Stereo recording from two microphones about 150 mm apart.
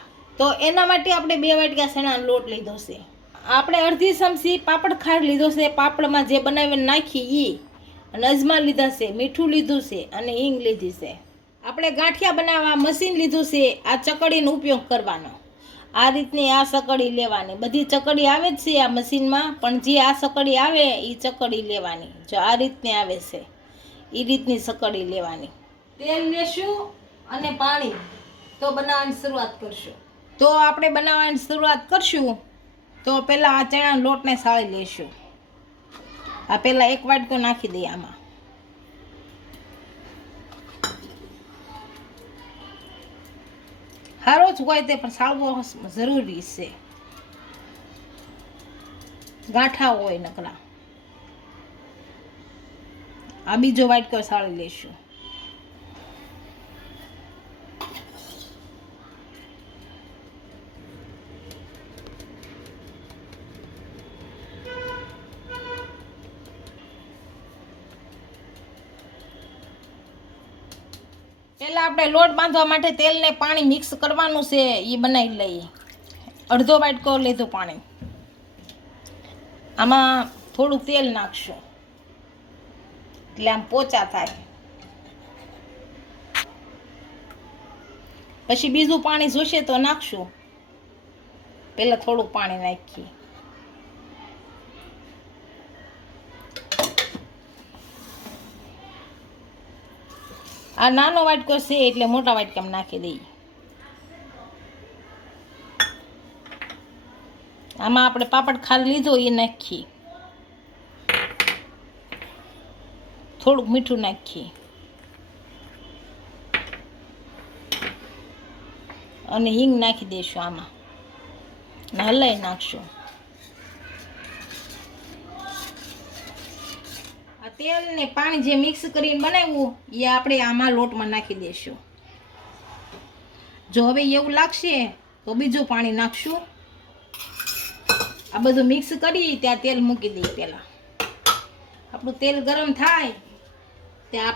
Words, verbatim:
તો એના માટે આપણે બે વાટકા ચણાનો લોટ લીધો છે. આપણે અડધી ચમચી પાપડ ખાંડ લીધો છે, પાપડમાં જે બનાવીને નાખી એ, અને અજમા લીધા છે, મીઠું લીધું છે અને હિંગ લીધી છે. આપણે ગાંઠિયા બનાવવા મશીન લીધું છે. આ ચકડીનો ઉપયોગ કરવાનો. આ રીતની આ ચકડી લેવાની. બધી ચકડી આવે જ છે આ મશીનમાં, પણ જે આ ચકડી આવે એ ચકડી લેવાની. જો આ રીતની આવે છે એ રીતની ચકડી લેવાની. તેલ લેશું અને પાણી તો બનાવવાની શરૂઆત કરશું. તો આપણે બનાવવાની શરૂઆત કરશું તો પહેલાં આ ચણાના લોટને સાળી લઈશું. આ પહેલાં એક વાટકો નાખી દઈએ આમાં. સારો જ હોય તે પણ સાળવો જરૂરી છે, ગાંઠા હોય નકરા. આ બીજો વાટકો સાળી લઈશું. પહેલાં આપણે લોટ બાંધવા માટે તેલને પાણી મિક્સ કરવાનું છે, એ બનાવી લઈએ. અડધો વાટકો લીધું પાણી. આમાં થોડું તેલ નાખશું એટલે આમ પોચા થાય. પછી બીજું પાણી જોશે તો નાખશું. પહેલાં થોડુંક પાણી નાખીએ. આ નાનો વાટકો છે એટલે મોટા વાટકામાં નાખી દઈએ. આમાં આપણે પાપડ ખાંડ લીધો એ નાખીએ. થોડુંક મીઠું નાખીએ અને હિંગ નાખી દઈશું આમાં ને હલાવી નાખશું. તેલ ને પાણી જે મિક્સ કરીને બનાવ્યું એ આપણે આમાં લોટમાં નાખી દઈશું. જો હવે એવું લાગશે તો બીજું પાણી નાખશું. આ બધું મિક્સ કરી ત્યાં તેલ મૂકી દઈએ. પહેલાં આપણું તેલ ગરમ થાય ત્યાં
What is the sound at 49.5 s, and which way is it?
A woman's voice, 60° left (ahead or behind).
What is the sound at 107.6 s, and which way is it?
Speech, 40° left (ahead or behind).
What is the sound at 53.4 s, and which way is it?
A woman's voice, 55° left (ahead or behind).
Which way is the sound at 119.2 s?
45° left (ahead or behind).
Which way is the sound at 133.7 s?
60° left (ahead or behind).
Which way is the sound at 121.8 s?
40° left (ahead or behind).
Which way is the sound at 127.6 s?
70° left (ahead or behind).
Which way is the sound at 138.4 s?
75° left (ahead or behind).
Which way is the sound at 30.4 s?
55° left (ahead or behind).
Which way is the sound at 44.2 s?
60° left (ahead or behind).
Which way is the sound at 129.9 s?
65° left (ahead or behind).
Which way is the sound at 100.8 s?
45° left (ahead or behind).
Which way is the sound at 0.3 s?
55° left (ahead or behind).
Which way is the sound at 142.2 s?
80° left.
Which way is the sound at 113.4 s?
35° left (ahead or behind).